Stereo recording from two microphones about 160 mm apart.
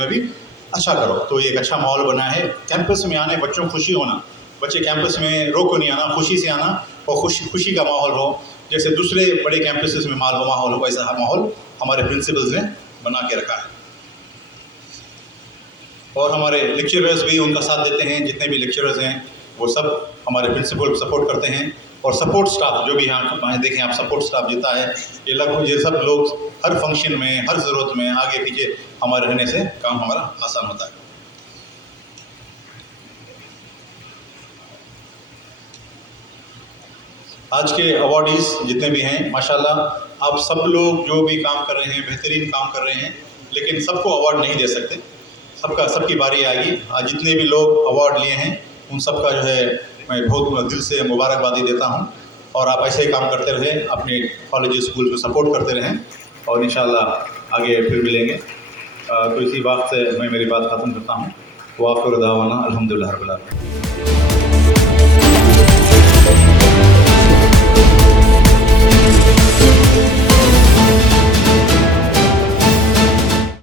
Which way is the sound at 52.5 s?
25° left (ahead or behind).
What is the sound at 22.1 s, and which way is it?
A man's voice, 50° left (ahead or behind).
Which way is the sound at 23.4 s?
25° left (ahead or behind).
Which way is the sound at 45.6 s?
25° left (ahead or behind).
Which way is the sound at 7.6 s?
20° left (ahead or behind).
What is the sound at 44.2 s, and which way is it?
A man's voice, 50° left (ahead or behind).